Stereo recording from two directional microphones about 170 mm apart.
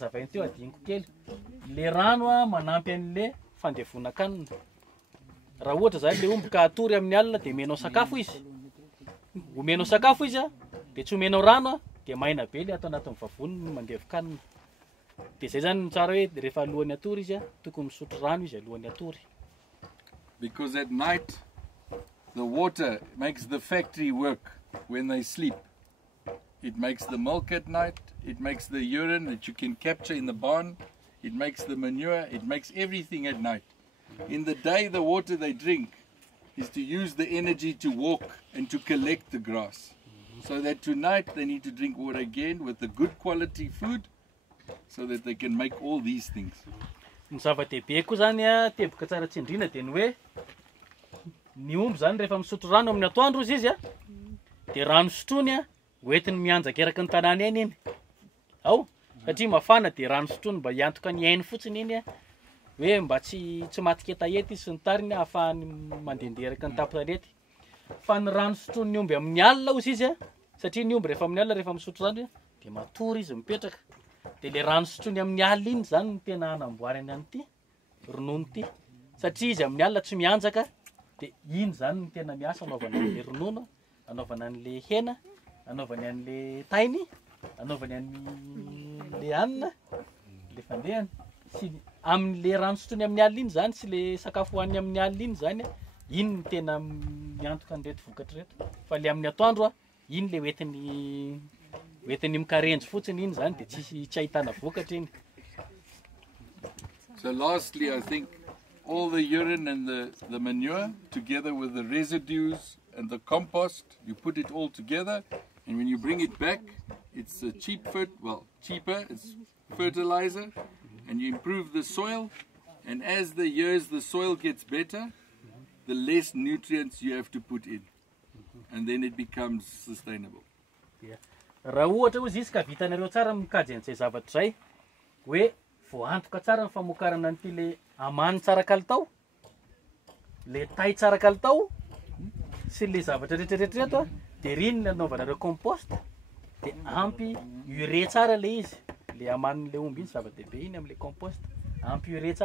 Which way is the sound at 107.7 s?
25° right (ahead or behind).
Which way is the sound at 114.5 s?
25° right (ahead or behind).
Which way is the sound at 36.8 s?
15° right (ahead or behind).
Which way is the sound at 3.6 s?
5° right (ahead or behind).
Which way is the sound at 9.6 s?
Centre (ahead or behind).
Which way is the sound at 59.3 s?
5° left (ahead or behind).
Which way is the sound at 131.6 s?
5° left (ahead or behind).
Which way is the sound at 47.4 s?
5° left (ahead or behind).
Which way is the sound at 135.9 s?
5° left (ahead or behind).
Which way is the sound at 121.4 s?
15° right (ahead or behind).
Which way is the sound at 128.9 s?
15° right (ahead or behind).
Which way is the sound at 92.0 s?
Centre (ahead or behind).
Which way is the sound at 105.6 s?
50° left (ahead or behind).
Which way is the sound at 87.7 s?
10° left (ahead or behind).